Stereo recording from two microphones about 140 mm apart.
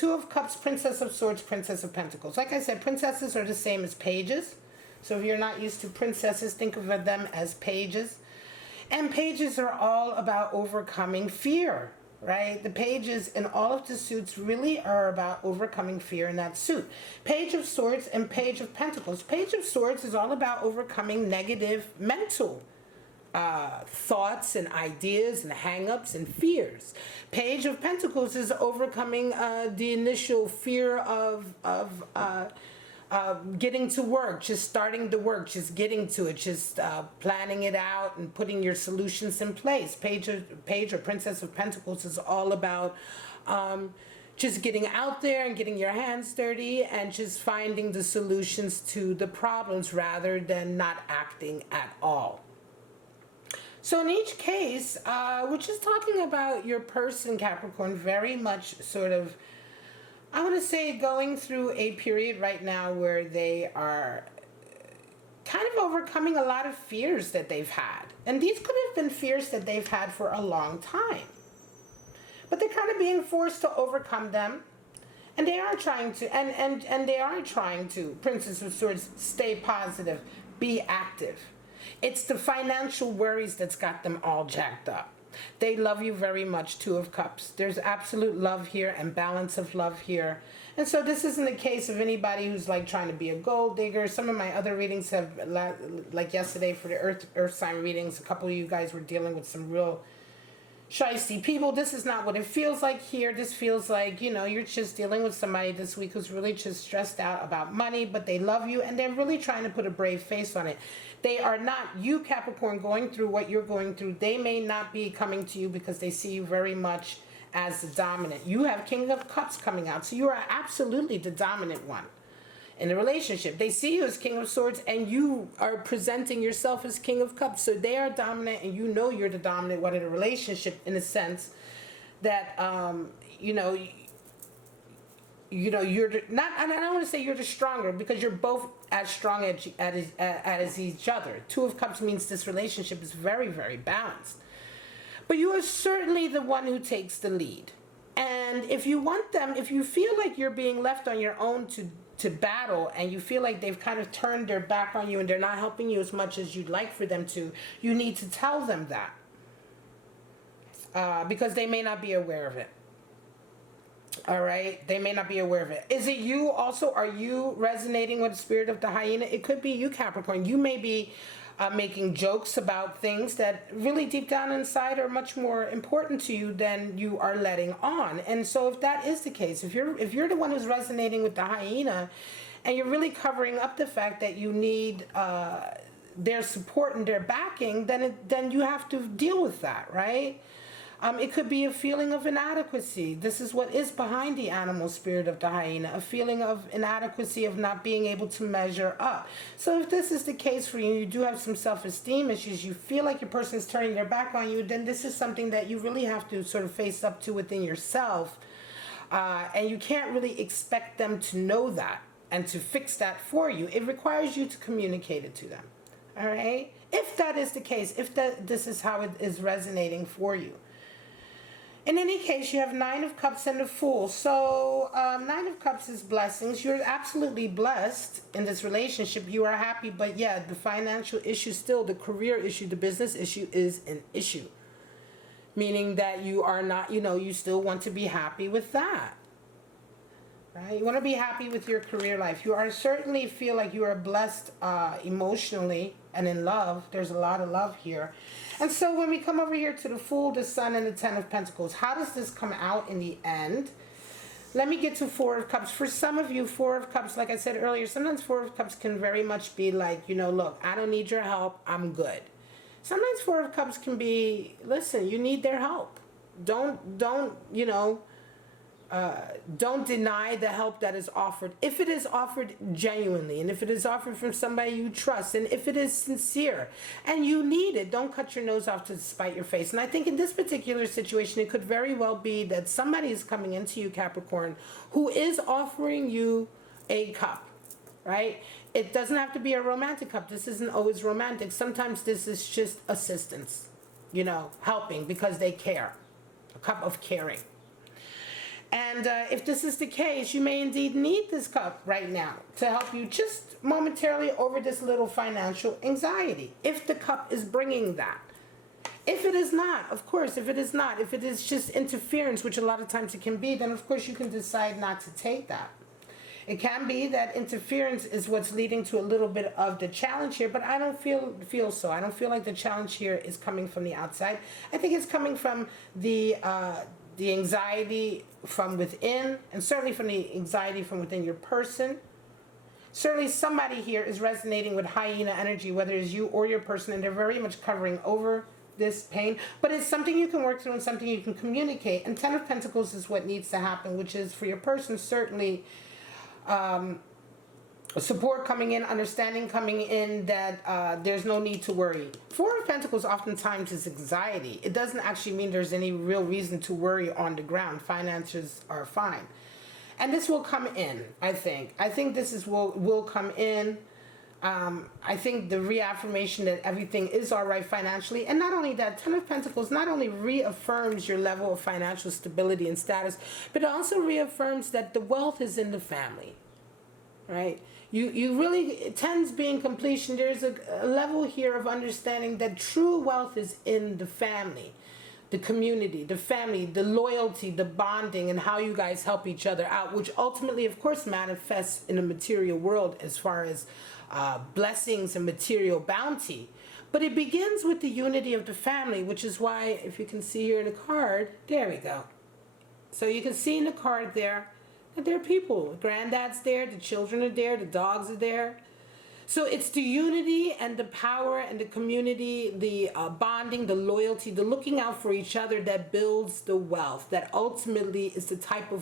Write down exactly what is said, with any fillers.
Two of Cups, Princess of Swords, Princess of Pentacles. Like I said, princesses are the same as pages. So if you're not used to princesses, think of them as pages. And pages are all about overcoming fear, right? The pages in all of the suits really are about overcoming fear in that suit. Page of Swords and Page of Pentacles. Page of Swords is all about overcoming negative mental Uh, thoughts and ideas and hang-ups and fears. Page of Pentacles is overcoming uh, the initial fear of of uh, uh, getting to work, just starting the work, just getting to it, just uh, planning it out and putting your solutions in place. Page of, Page or Princess of Pentacles is all about um, just getting out there and getting your hands dirty and just finding the solutions to the problems rather than not acting at all. So in each case, uh, we're just talking about your person, Capricorn, very much sort of, I want to say, going through a period right now where they are kind of overcoming a lot of fears that they've had. And these could have been fears that they've had for a long time. But they're kind of being forced to overcome them. And they are trying to, and, and, and they are trying to, Princess of Swords, stay positive, be active. It's the financial worries that's got them all jacked up. They love you very much, Two of Cups. There's absolute love here and balance of love here. And so this isn't a case of anybody who's like trying to be a gold digger. Some of my other readings have, like yesterday for the Earth, Earth sign readings, a couple of you guys were dealing with some real shiesty people. This is not what it feels like here. This feels like, you know, you're just dealing with somebody this week who's really just stressed out about money, but they love you and they're really trying to put a brave face on it. They are not, you Capricorn, going through what you're going through. They may not be coming to you because they see you very much as the dominant. You have King of Cups coming out, so you are absolutely the dominant one in a relationship. They see you as King of Swords and you are presenting yourself as King of Cups. So they are dominant and you know you're the dominant one in a relationship, in a sense that, um, you know, you know, you're the, not, and I don't want to say you're the stronger because you're both as strong as, as, as each other. Two of Cups means this relationship is very, very balanced. But you are certainly the one who takes the lead. And if you want them, if you feel like you're being left on your own to to battle and you feel like they've kind of turned their back on you and they're not helping you as much as you'd like for them to, you need to tell them that. Uh, because they may not be aware of it. All right? They may not be aware of it. Is it you also? Are you resonating with the spirit of the hyena? It could be you, Capricorn. You may be uh, making jokes about things that really deep down inside are much more important to you than you are letting on. And so if that is the case, if you're if you're the one who's resonating with the hyena and you're really covering up the fact that you need uh, their support and their backing, then it, then you have to deal with that, right? Um, it could be a feeling of inadequacy. This is what is behind the animal spirit of the hyena, a feeling of inadequacy, of not being able to measure up. So if this is the case for you, you do have some self-esteem issues, you feel like your person is turning their back on you, then this is something that you really have to sort of face up to within yourself. Uh, and you can't really expect them to know that and to fix that for you. It requires you to communicate it to them. All right? If that is the case, if that this is how it is resonating for you. In any case, you have Nine of Cups and a Fool. So um, Nine of Cups is blessings. You're absolutely blessed in this relationship. You are happy, but yeah, the financial issue still, the career issue, the business issue is an issue. Meaning that you are not, you know, you still want to be happy with that. Right? You want to be happy with your career life. You are certainly feel like you are blessed uh, emotionally and in love. There's a lot of love here. And so when we come over here to the Fool, the Sun, and the Ten of Pentacles, how does this come out in the end? Let me get to Four of Cups. For some of you, Four of Cups, like I said earlier, sometimes Four of Cups can very much be like, you know, look, I don't need your help. I'm good. Sometimes Four of Cups can be, listen, you need their help. Don't, don't, you know, uh, don't deny the help that is offered. If it is offered genuinely, and if it is offered from somebody you trust, and if it is sincere, and you need it, don't cut your nose off to spite your face. And I think in this particular situation, it could very well be that somebody is coming into you, Capricorn, who is offering you a cup. Right? It doesn't have to be a romantic cup. This isn't always romantic. Sometimes this is just assistance, you know, helping because they care. A cup of caring. And uh, if this is the case, you may indeed need this cup right now to help you just momentarily over this little financial anxiety. If the cup is bringing that. If it is not, of course, if it is not, if it is just interference, which a lot of times it can be, then of course you can decide not to take that. It can be that interference is what's leading to a little bit of the challenge here, but I don't feel feel so. I don't feel like the challenge here is coming from the outside. I think it's coming from the uh, the anxiety from within, and certainly from the anxiety from within your person. Certainly somebody here is resonating with hyena energy, whether it's you or your person, and they're very much covering over this pain, but it's something you can work through and something you can communicate. And Ten of Pentacles is what needs to happen, which is for your person certainly um, support coming in, understanding coming in that uh, there's no need to worry. Four of Pentacles oftentimes is anxiety. It doesn't actually mean there's any real reason to worry on the ground. Finances are fine. And this will come in, I think. I think this is will will come in. Um, I think the reaffirmation that everything is all right financially. And not only that, Ten of Pentacles not only reaffirms your level of financial stability and status, but it also reaffirms that the wealth is in the family. Right? You, you really, tens being completion, there's a, a level here of understanding that true wealth is in the family. The community, the family, the loyalty, the bonding, and how you guys help each other out, which ultimately, of course, manifests in the material world as far as uh, blessings and material bounty. But it begins with the unity of the family, which is why, if you can see here in the card, there we go. So you can see in the card there that there are people. Granddad's there, the children are there, the dogs are there. So it's the unity and the power and the community, the uh, bonding, the loyalty, the looking out for each other that builds the wealth. That ultimately is the type of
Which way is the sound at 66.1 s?
30° right (ahead or behind).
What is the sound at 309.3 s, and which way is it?
Speech, 35° right (ahead or behind).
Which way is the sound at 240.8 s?
30° right (ahead or behind).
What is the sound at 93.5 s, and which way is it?
A woman's voice, 30° right (ahead or behind).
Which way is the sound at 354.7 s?
30° right (ahead or behind).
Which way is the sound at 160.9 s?
30° right (ahead or behind).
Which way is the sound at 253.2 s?
30° right (ahead or behind).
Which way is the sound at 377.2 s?
40° right (ahead or behind).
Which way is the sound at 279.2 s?
35° right (ahead or behind).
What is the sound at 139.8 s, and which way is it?
A woman's voice, 35° right (ahead or behind).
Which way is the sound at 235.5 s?
35° right (ahead or behind).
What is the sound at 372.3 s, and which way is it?
Speech, 35° right (ahead or behind).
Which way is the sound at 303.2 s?
30° right (ahead or behind).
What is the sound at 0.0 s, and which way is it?
Speech, 30° right (ahead or behind).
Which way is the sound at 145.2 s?
30° right (ahead or behind).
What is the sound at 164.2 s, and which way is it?
Speech, 30° right (ahead or behind).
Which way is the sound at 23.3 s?
40° right (ahead or behind).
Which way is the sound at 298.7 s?
45° right (ahead or behind).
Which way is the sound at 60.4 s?
35° right (ahead or behind).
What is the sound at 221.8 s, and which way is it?
A woman's voice, 30° right (ahead or behind).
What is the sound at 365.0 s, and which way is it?
A woman's voice, 35° right (ahead or behind).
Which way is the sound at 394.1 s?
35° right (ahead or behind).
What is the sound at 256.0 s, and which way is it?
Speech, 35° right (ahead or behind).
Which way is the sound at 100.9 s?
30° right (ahead or behind).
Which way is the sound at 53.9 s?
35° right (ahead or behind).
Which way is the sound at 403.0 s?
40° right (ahead or behind).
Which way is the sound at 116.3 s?
30° right (ahead or behind).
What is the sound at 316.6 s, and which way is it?
Speech, 30° right (ahead or behind).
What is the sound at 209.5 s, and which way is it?
A woman's voice, 30° right (ahead or behind).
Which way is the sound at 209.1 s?
30° right (ahead or behind).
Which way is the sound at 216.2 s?
35° right (ahead or behind).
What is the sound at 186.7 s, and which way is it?
A woman's voice, 35° right (ahead or behind).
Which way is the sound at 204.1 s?
40° right (ahead or behind).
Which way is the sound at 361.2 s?
30° right (ahead or behind).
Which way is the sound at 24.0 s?
35° right (ahead or behind).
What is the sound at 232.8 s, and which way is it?
Speech, 35° right (ahead or behind).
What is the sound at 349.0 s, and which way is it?
A woman's voice, 25° right (ahead or behind).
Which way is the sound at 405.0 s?
40° right (ahead or behind).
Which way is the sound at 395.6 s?
35° right (ahead or behind).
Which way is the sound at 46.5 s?
35° right (ahead or behind).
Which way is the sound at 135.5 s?
30° right (ahead or behind).